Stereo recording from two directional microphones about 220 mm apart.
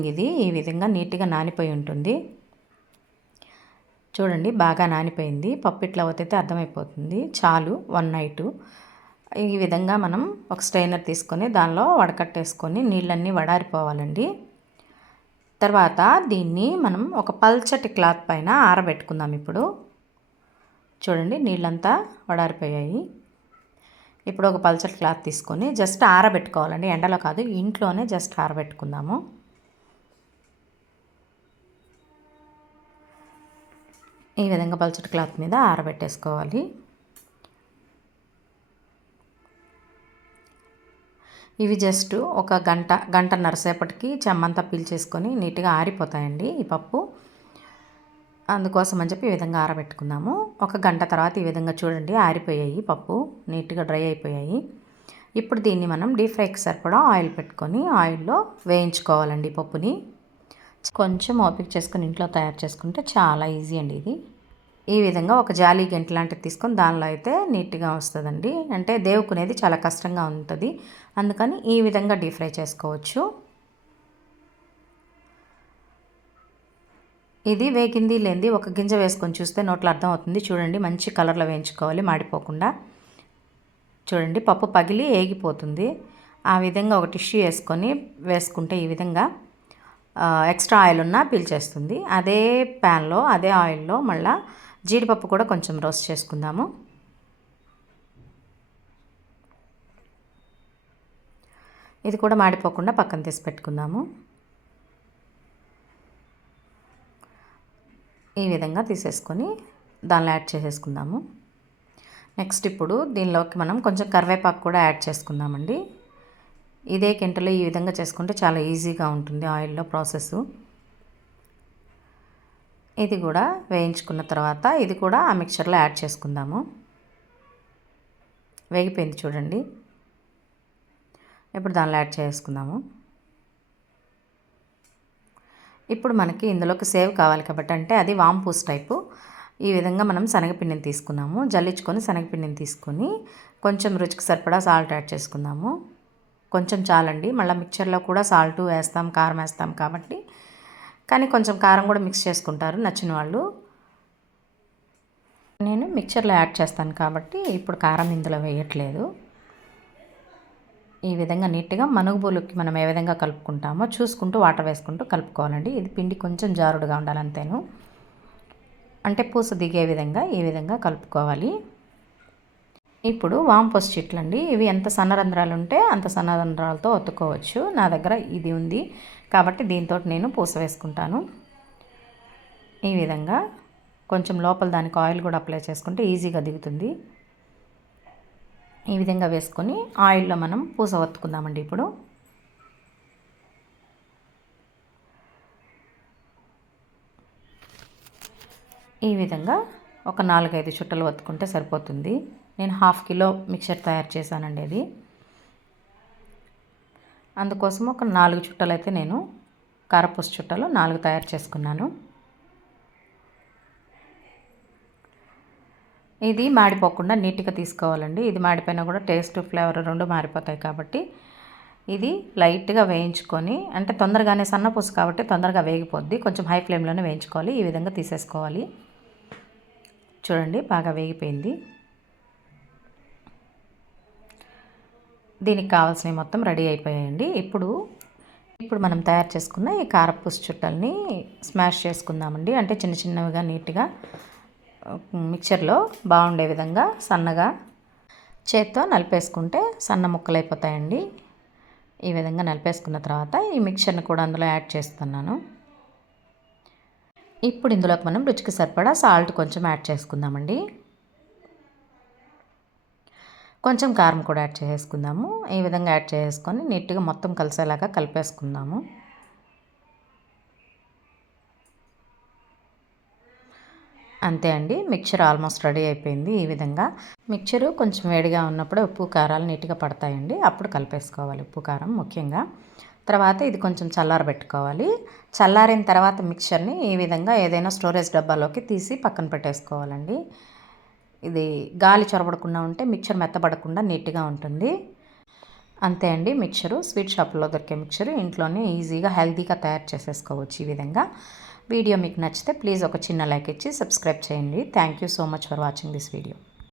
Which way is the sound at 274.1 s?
15° right (ahead or behind).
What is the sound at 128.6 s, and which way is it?
A woman's voice, 15° right (ahead or behind).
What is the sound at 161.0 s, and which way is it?
A woman's voice, 15° right (ahead or behind).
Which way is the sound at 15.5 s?
15° right (ahead or behind).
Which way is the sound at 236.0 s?
10° right (ahead or behind).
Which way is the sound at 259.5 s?
15° right (ahead or behind).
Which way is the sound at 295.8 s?
15° right (ahead or behind).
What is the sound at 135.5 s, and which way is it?
A woman's voice, 15° right (ahead or behind).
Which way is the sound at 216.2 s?
15° right (ahead or behind).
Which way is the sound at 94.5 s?
10° right (ahead or behind).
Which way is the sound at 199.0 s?
10° right (ahead or behind).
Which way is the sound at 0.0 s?
15° right (ahead or behind).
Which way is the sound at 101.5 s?
15° right (ahead or behind).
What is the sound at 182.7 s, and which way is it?
A woman's voice, 10° right (ahead or behind).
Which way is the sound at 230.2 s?
10° right (ahead or behind).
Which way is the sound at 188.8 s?
15° right (ahead or behind).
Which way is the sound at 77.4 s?
15° right (ahead or behind).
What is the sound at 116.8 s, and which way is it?
A woman's voice, 15° right (ahead or behind).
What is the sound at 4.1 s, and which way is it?
A woman's voice, 10° right (ahead or behind).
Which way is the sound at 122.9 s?
10° right (ahead or behind).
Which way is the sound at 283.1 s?
15° right (ahead or behind).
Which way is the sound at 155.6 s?
15° right (ahead or behind).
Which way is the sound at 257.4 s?
20° right (ahead or behind).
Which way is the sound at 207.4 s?
15° right (ahead or behind).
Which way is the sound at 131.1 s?
10° right (ahead or behind).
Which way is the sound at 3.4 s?
10° right (ahead or behind).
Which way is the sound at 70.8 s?
10° right (ahead or behind).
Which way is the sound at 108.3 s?
15° right (ahead or behind).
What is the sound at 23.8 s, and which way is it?
Speech, 15° right (ahead or behind).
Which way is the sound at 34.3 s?
15° right (ahead or behind).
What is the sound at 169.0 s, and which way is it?
A woman's voice, 15° right (ahead or behind).